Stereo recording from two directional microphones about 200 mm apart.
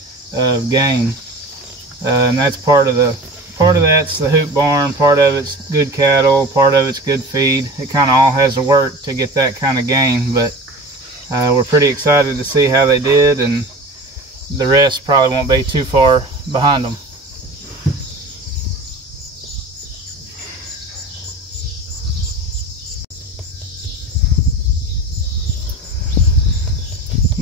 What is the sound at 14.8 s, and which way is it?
Speech, 20° right (ahead or behind).